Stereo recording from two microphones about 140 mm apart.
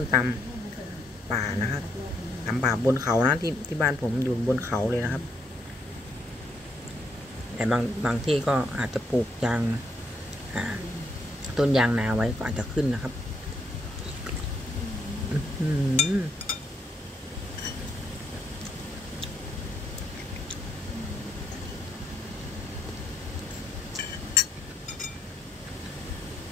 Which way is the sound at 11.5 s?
5° right (ahead or behind).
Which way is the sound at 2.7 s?
25° right (ahead or behind).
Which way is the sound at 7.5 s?
5° right (ahead or behind).